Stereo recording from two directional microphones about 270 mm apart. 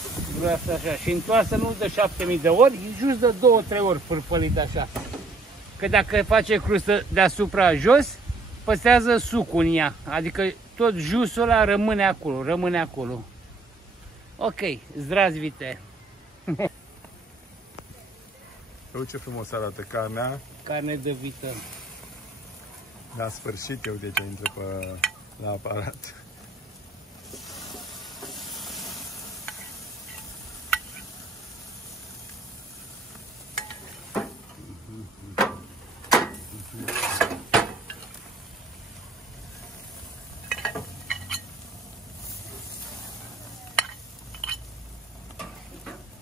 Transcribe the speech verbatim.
Vreau asta așa. Și întoarsă nu de șapte mii de ori, just de două trei ori pârpălit așa. Că dacă face crustă deasupra jos, păstrează sucul în ea. Adică tot jusul ăla rămâne acolo, rămâne acolo. Ok, zdrazvite. Uite ce frumos arată carnea. Carne de vită. La sfârșit, uite ce intră pe la aparat.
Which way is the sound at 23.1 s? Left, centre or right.
Centre.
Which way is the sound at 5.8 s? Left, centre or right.
Centre.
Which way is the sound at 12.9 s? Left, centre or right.
Centre.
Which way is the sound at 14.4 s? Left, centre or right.
Centre.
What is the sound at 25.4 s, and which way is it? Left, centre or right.
Speech, left.